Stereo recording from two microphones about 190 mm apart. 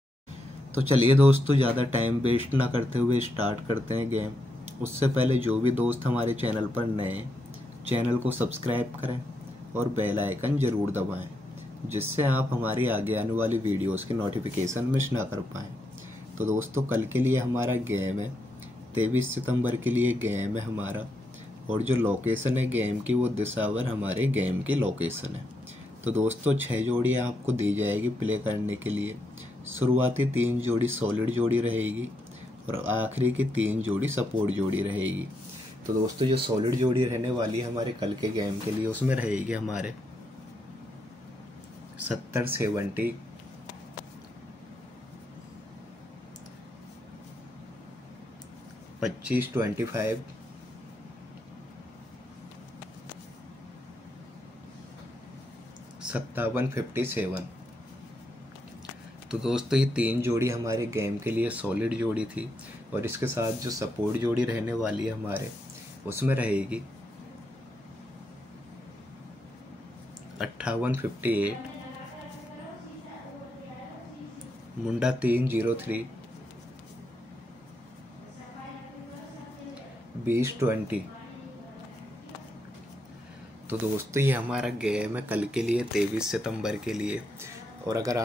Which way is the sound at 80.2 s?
15° right (ahead or behind).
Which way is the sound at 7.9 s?
10° right (ahead or behind).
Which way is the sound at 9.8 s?
10° right (ahead or behind).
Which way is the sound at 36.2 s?
30° right (ahead or behind).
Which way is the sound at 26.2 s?
10° right (ahead or behind).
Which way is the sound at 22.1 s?
10° right (ahead or behind).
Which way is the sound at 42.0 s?
10° right (ahead or behind).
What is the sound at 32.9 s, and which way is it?
Speech, 10° right (ahead or behind).